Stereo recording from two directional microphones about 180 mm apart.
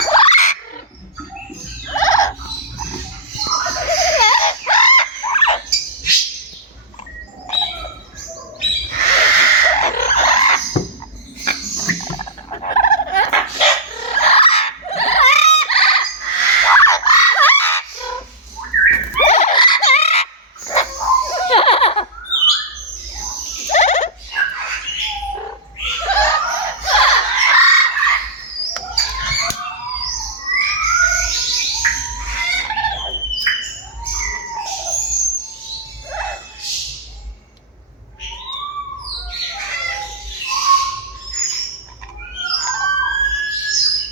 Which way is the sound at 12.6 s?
45° left (ahead or behind).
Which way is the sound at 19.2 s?
40° left (ahead or behind).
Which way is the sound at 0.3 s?
45° left (ahead or behind).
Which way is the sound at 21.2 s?
30° left (ahead or behind).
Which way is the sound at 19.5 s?
25° left (ahead or behind).